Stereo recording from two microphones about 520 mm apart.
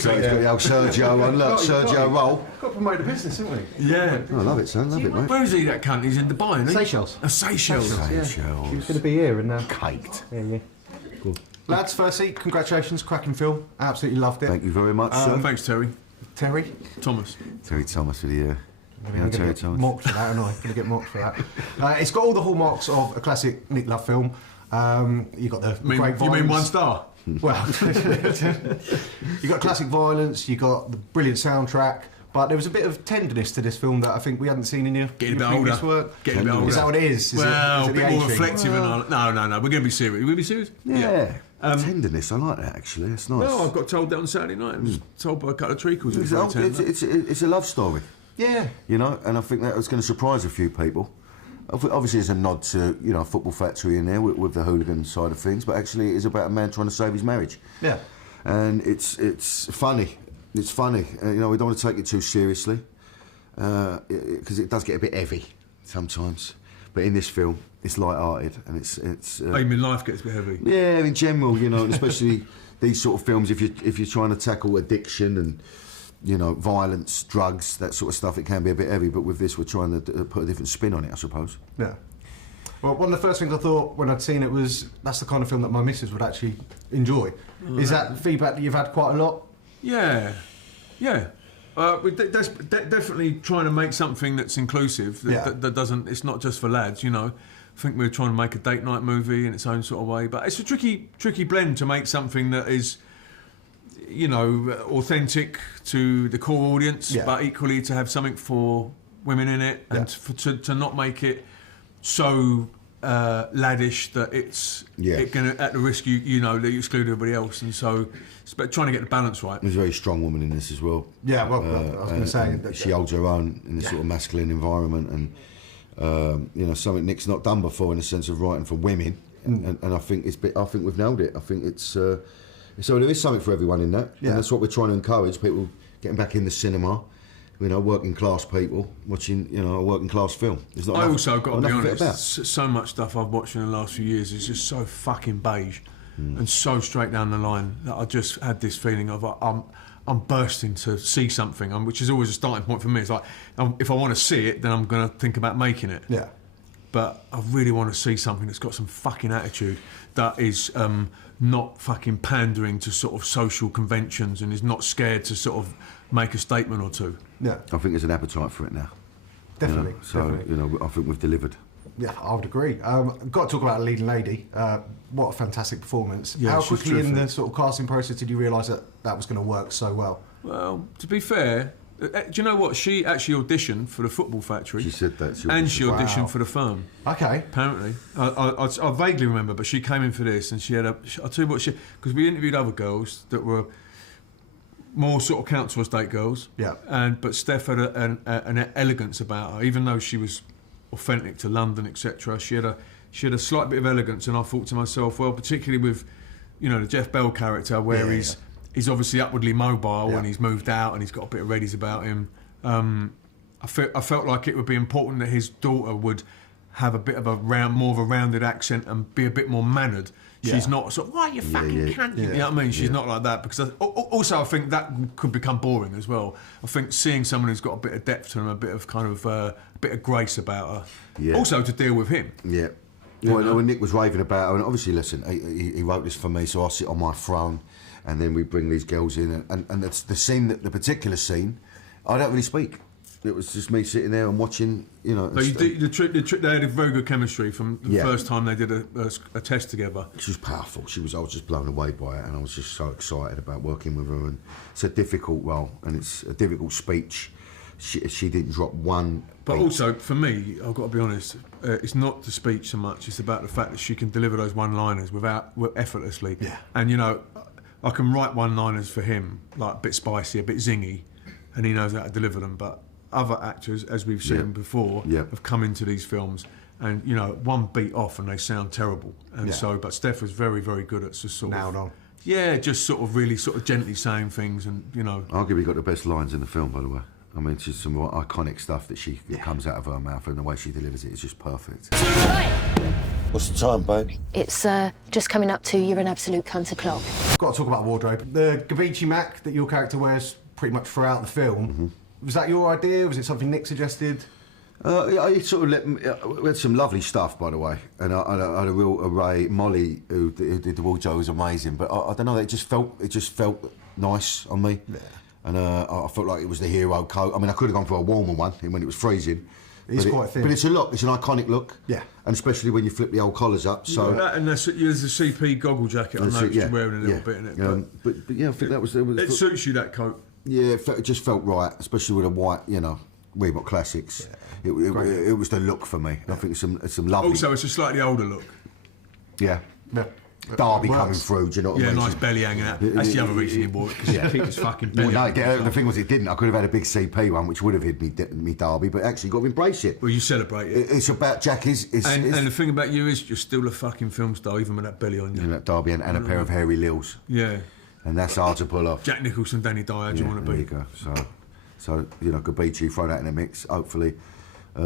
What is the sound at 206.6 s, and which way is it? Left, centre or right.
Speech, left.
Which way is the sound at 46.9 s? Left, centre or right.
Left.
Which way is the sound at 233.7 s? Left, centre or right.
Left.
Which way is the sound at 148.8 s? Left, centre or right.
Left.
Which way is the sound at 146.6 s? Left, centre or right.
Left.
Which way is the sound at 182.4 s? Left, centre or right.
Left.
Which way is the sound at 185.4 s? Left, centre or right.
Left.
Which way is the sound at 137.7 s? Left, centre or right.
Left.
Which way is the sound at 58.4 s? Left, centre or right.
Left.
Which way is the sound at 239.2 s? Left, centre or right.
Left.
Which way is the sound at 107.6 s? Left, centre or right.
Left.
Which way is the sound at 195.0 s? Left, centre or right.
Left.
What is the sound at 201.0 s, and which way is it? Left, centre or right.
Speech, left.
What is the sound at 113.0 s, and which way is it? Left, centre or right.
Speech, left.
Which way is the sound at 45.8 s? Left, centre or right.
Left.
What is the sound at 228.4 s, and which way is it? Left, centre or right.
Speech, left.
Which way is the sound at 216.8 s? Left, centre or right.
Left.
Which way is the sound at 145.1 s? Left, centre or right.
Left.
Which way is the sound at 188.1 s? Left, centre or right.
Left.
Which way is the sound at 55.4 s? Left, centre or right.
Left.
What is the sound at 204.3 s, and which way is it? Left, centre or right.
Speech, left.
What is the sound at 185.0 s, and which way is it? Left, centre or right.
Speech, left.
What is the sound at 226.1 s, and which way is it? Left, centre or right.
Speech, left.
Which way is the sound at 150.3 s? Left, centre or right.
Left.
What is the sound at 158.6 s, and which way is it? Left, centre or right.
Speech, left.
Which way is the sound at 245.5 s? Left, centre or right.
Left.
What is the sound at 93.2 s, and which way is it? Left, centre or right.
Speech, left.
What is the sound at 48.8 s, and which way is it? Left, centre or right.
Speech, left.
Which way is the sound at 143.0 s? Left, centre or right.
Left.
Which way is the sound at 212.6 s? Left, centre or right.
Left.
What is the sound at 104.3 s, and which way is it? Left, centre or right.
Speech, left.